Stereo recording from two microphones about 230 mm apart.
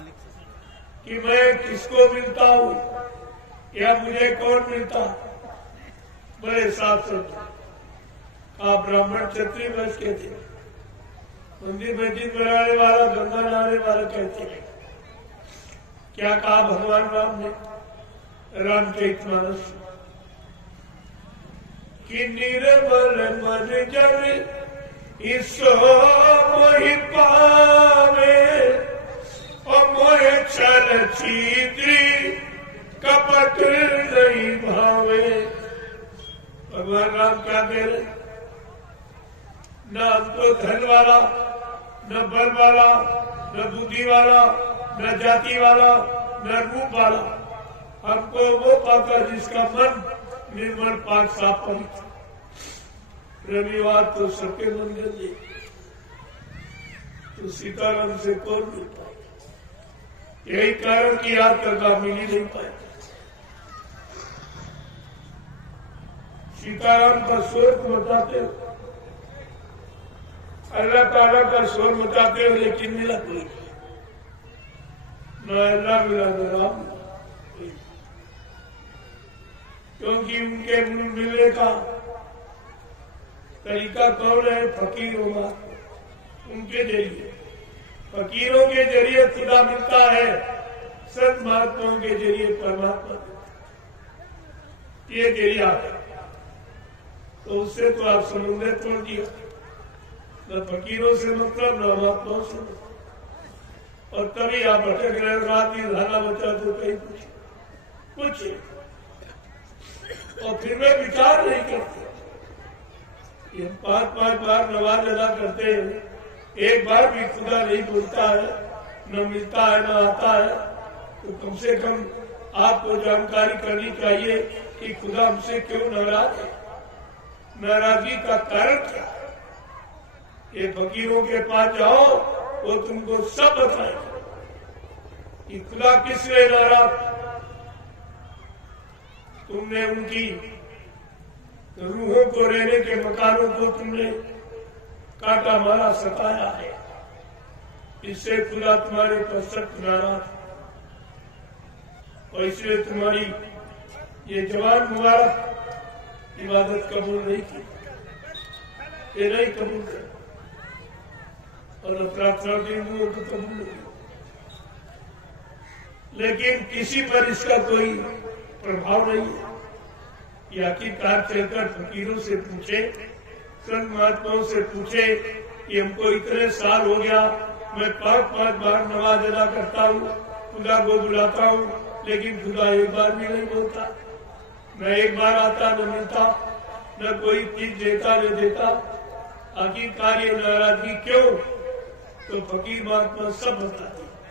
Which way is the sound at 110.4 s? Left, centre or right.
Right.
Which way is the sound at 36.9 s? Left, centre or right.
Right.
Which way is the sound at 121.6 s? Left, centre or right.
Right.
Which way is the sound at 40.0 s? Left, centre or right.
Right.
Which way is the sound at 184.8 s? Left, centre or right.
Right.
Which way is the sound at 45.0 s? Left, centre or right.
Right.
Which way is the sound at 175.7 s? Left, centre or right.
Right.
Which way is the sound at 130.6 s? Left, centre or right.
Right.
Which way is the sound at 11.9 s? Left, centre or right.
Right.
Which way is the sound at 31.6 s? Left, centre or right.
Right.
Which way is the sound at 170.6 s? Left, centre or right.
Right.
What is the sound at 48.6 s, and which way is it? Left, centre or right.
A man's voice, right.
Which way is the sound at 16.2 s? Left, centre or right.
Right.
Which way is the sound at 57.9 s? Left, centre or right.
Right.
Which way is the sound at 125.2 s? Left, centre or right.
Right.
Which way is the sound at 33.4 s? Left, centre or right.
Right.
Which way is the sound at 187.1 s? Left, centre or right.
Right.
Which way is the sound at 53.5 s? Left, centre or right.
Right.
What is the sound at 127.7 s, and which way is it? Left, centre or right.
A man's voice, right.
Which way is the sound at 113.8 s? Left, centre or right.
Right.